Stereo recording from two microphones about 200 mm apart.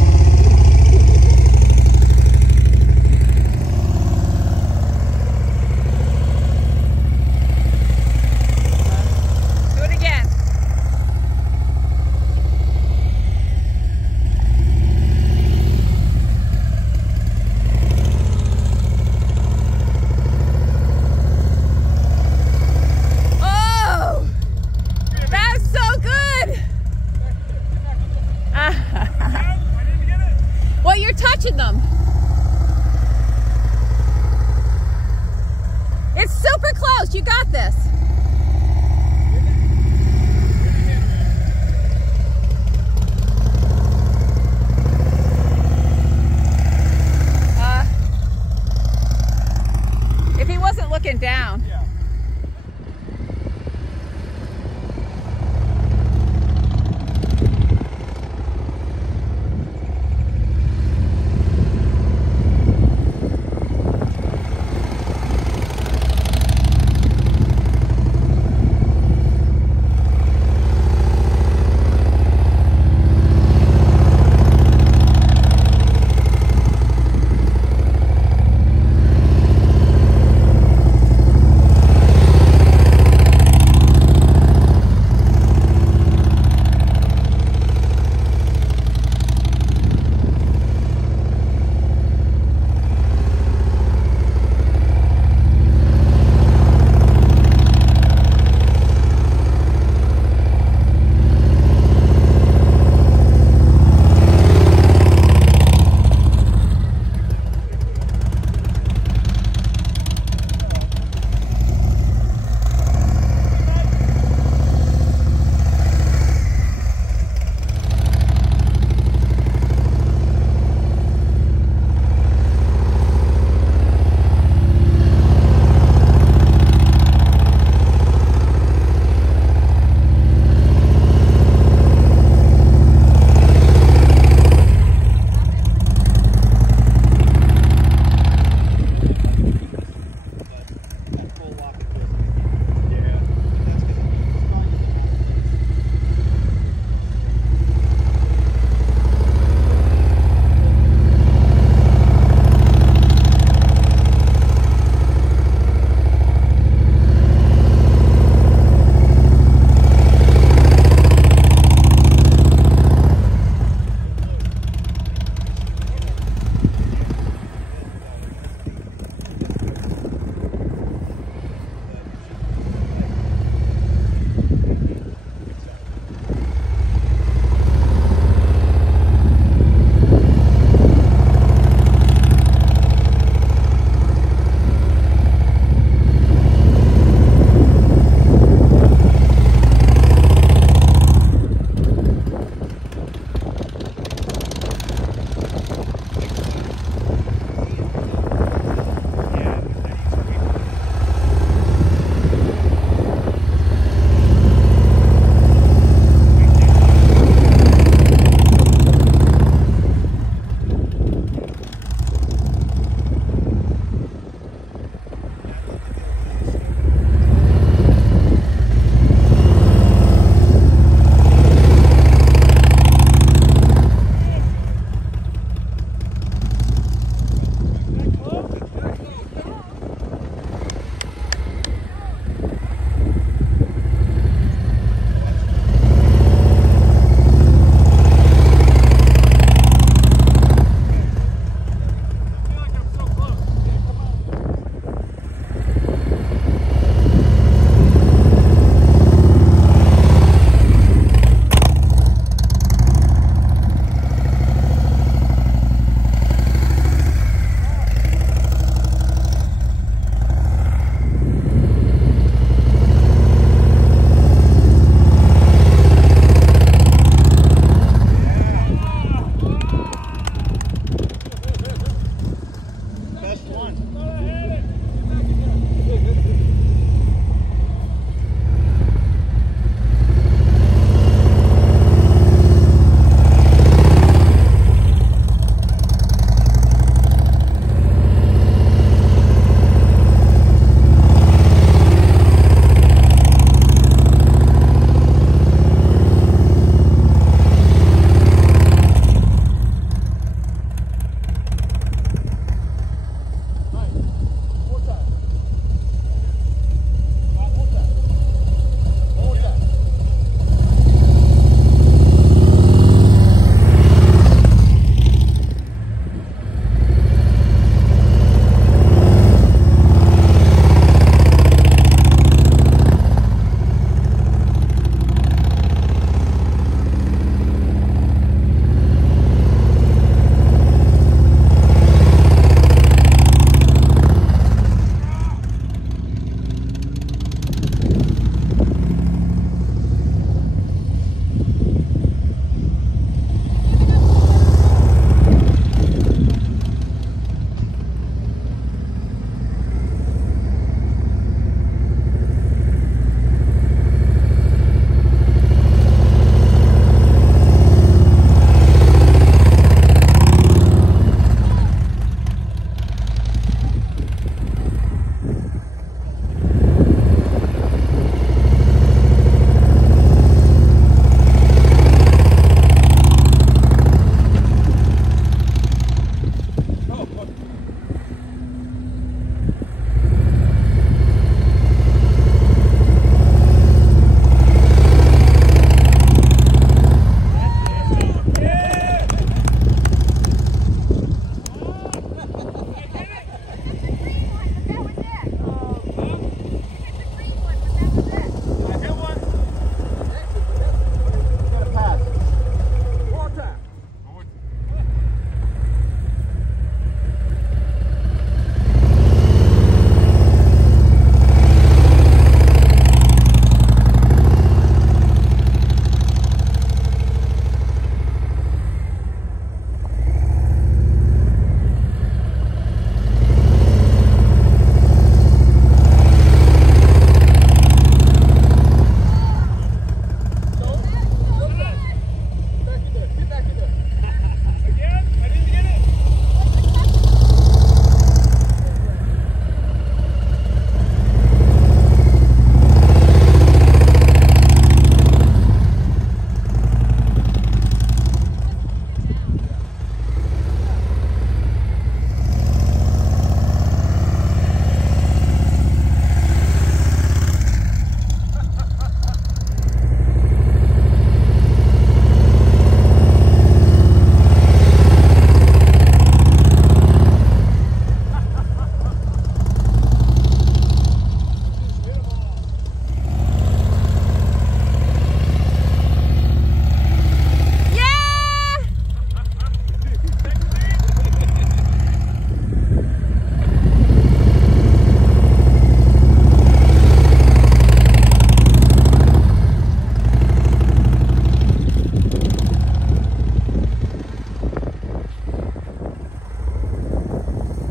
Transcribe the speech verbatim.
Them. It's super close. You got this. Uh, if he wasn't looking down. Yeah.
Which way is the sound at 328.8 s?
Centre (ahead or behind).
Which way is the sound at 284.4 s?
5° right (ahead or behind).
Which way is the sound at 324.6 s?
5° left (ahead or behind).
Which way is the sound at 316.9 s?
Centre (ahead or behind).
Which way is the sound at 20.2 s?
5° left (ahead or behind).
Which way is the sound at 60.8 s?
Centre (ahead or behind).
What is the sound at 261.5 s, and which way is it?
Vehicle, 5° right (ahead or behind).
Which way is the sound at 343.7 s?
25° left (ahead or behind).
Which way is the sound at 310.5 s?
25° right (ahead or behind).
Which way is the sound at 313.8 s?
Centre (ahead or behind).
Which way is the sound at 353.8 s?
10° right (ahead or behind).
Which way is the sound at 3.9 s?
20° right (ahead or behind).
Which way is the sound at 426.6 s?
Centre (ahead or behind).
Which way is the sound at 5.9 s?
5° left (ahead or behind).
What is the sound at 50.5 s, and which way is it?
Vehicle, centre (ahead or behind).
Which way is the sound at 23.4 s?
Centre (ahead or behind).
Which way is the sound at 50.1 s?
20° right (ahead or behind).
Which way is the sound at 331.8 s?
Centre (ahead or behind).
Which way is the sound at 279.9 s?
Centre (ahead or behind).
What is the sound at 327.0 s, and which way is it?
Vehicle, centre (ahead or behind).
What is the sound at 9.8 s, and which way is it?
Vehicle, centre (ahead or behind).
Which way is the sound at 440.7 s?
5° left (ahead or behind).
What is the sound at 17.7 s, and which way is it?
Vehicle, 10° right (ahead or behind).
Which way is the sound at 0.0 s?
40° left (ahead or behind).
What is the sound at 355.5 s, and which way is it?
Vehicle, centre (ahead or behind).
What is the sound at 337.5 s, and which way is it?
Vehicle, centre (ahead or behind).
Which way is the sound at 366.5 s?
10° right (ahead or behind).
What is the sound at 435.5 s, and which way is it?
Vehicle, 30° left (ahead or behind).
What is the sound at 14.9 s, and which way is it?
Vehicle, 40° right (ahead or behind).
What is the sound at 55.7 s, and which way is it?
Vehicle, centre (ahead or behind).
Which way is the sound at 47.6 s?
10° right (ahead or behind).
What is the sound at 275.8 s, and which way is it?
Vehicle, 35° left (ahead or behind).